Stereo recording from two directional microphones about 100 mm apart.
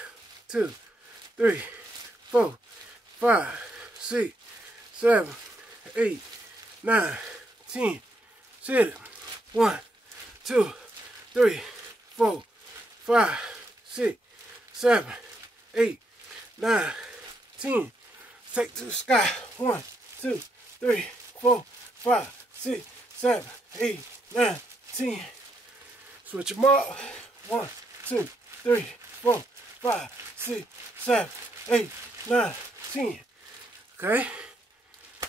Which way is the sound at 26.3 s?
5° right (ahead or behind).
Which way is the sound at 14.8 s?
10° right (ahead or behind).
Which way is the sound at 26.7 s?
5° left (ahead or behind).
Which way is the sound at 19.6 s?
15° left (ahead or behind).